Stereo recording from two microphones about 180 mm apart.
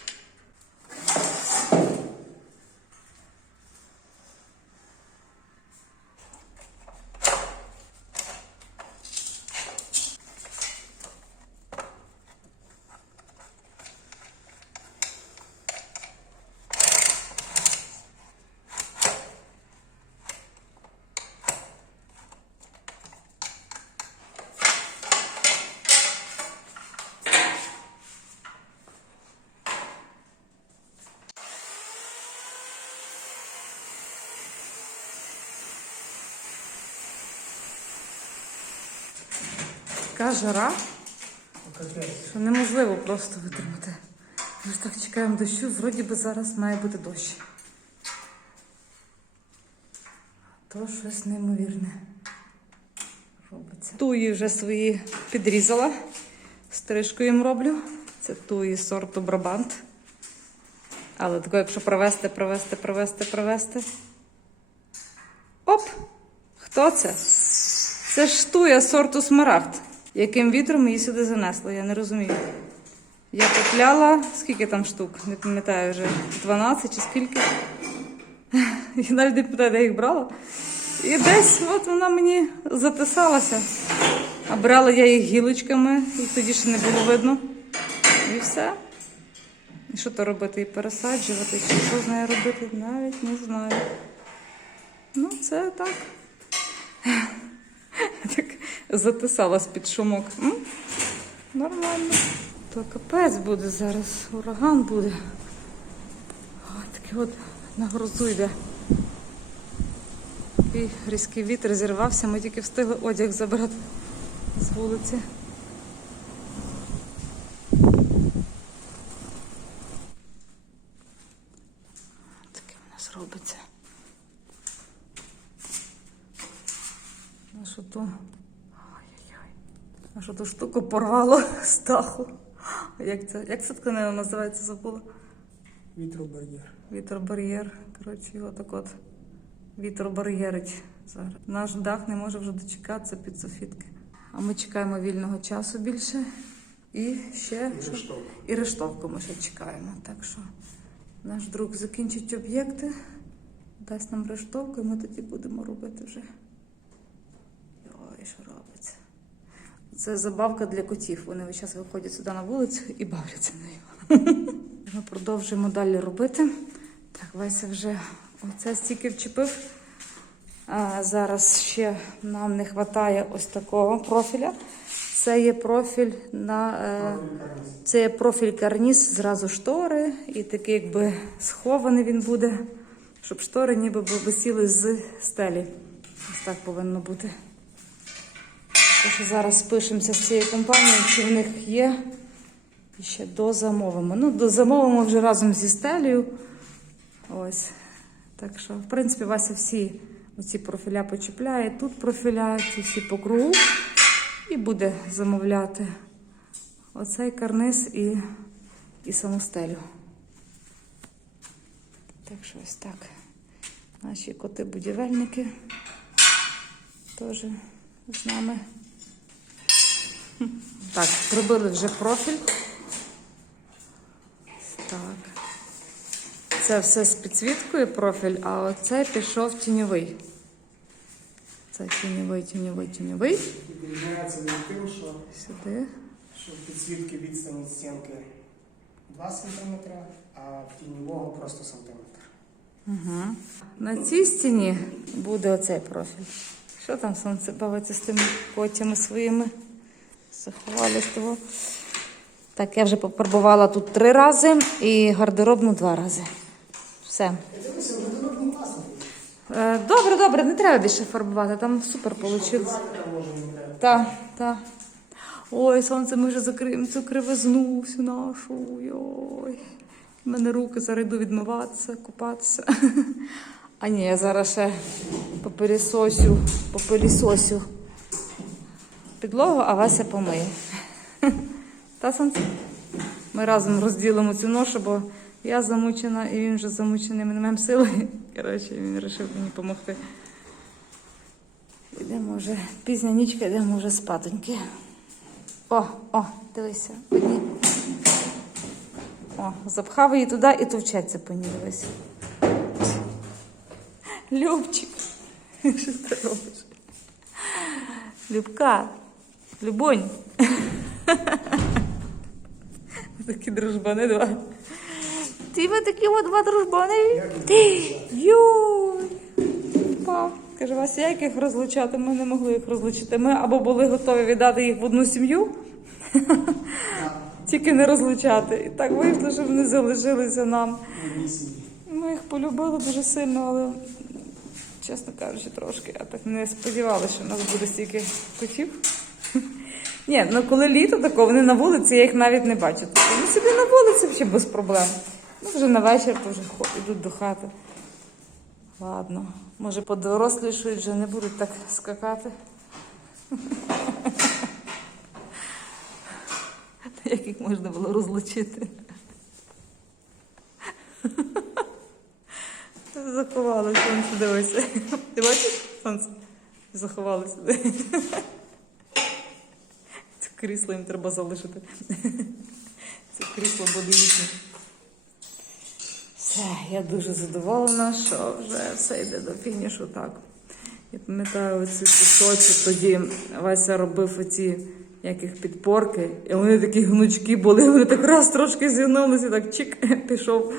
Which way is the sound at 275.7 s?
10° right (ahead or behind).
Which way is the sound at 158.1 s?
10° right (ahead or behind).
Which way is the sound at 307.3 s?
Centre (ahead or behind).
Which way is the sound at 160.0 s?
10° right (ahead or behind).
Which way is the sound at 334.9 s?
10° right (ahead or behind).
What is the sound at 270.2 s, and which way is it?
Speech, 5° right (ahead or behind).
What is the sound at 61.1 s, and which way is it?
Speech, 5° right (ahead or behind).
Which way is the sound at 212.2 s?
Centre (ahead or behind).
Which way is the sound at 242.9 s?
5° left (ahead or behind).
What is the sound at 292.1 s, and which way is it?
A man's voice, 10° right (ahead or behind).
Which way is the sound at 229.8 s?
Centre (ahead or behind).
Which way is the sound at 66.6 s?
Centre (ahead or behind).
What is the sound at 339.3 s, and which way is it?
A man's voice, 5° right (ahead or behind).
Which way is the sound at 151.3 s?
10° right (ahead or behind).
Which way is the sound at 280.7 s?
5° right (ahead or behind).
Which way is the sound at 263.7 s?
5° right (ahead or behind).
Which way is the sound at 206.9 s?
10° right (ahead or behind).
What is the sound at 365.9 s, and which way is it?
A woman's voice, centre (ahead or behind).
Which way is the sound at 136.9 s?
10° right (ahead or behind).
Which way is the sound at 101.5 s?
Centre (ahead or behind).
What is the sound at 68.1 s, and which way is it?
Speech, centre (ahead or behind).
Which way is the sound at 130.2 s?
15° right (ahead or behind).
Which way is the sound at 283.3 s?
5° right (ahead or behind).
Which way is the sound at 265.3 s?
5° right (ahead or behind).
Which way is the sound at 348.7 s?
Centre (ahead or behind).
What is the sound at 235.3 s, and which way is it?
A woman's voice, centre (ahead or behind).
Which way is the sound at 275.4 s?
5° right (ahead or behind).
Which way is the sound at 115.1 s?
Centre (ahead or behind).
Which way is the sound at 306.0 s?
10° left (ahead or behind).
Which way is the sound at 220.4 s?
Centre (ahead or behind).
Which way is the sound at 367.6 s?
Centre (ahead or behind).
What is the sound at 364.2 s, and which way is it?
A woman's voice, 5° right (ahead or behind).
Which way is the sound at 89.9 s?
Centre (ahead or behind).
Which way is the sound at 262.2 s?
5° right (ahead or behind).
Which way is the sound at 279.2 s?
Centre (ahead or behind).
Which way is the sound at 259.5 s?
5° right (ahead or behind).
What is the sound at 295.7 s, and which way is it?
A woman's voice, centre (ahead or behind).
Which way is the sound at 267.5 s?
5° right (ahead or behind).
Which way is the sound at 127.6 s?
10° right (ahead or behind).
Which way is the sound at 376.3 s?
Centre (ahead or behind).